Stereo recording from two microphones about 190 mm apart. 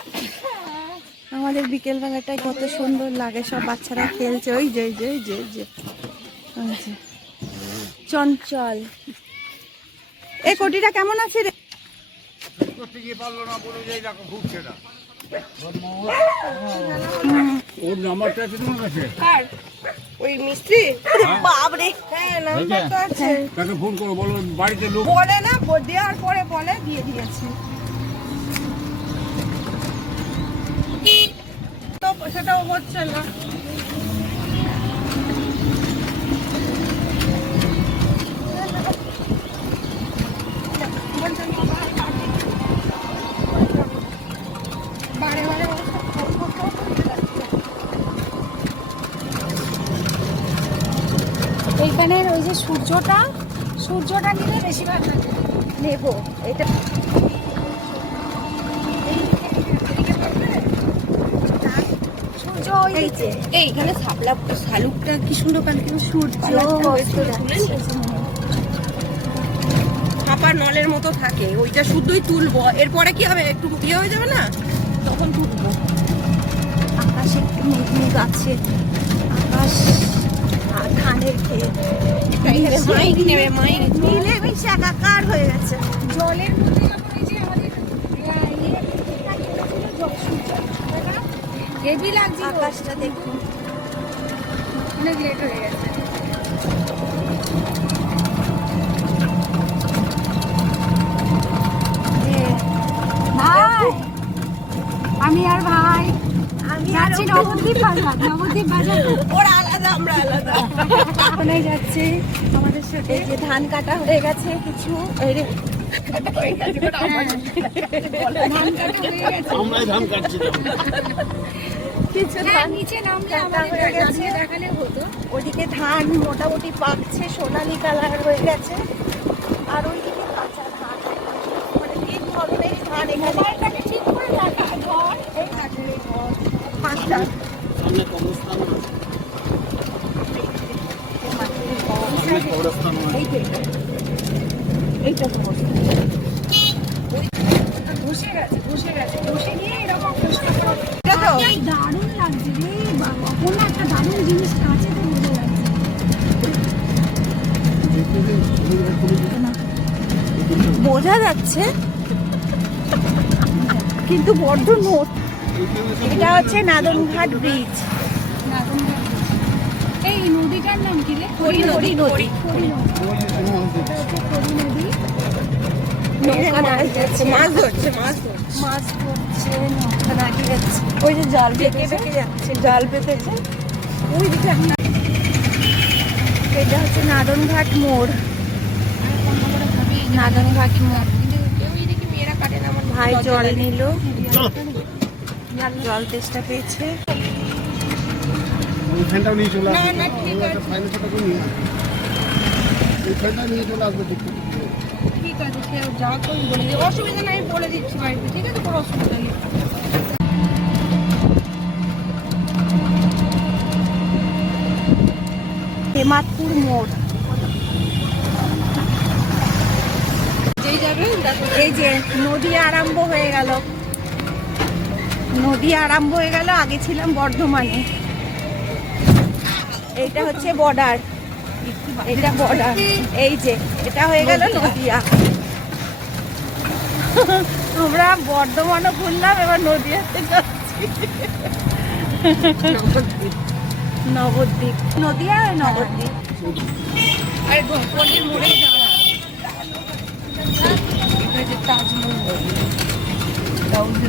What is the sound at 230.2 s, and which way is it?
A woman's voice, centre (ahead or behind).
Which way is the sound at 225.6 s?
Centre (ahead or behind).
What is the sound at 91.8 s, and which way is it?
Speech, 55° right (ahead or behind).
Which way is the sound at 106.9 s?
Centre (ahead or behind).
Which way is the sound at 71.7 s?
70° right (ahead or behind).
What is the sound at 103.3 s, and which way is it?
Vehicle, 10° left (ahead or behind).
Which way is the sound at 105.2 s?
5° right (ahead or behind).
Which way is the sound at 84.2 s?
10° right (ahead or behind).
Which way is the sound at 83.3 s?
40° right (ahead or behind).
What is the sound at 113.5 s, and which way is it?
A woman's voice, centre (ahead or behind).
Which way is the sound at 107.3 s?
20° right (ahead or behind).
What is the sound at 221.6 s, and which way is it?
Speech, 15° right (ahead or behind).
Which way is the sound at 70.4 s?
60° right (ahead or behind).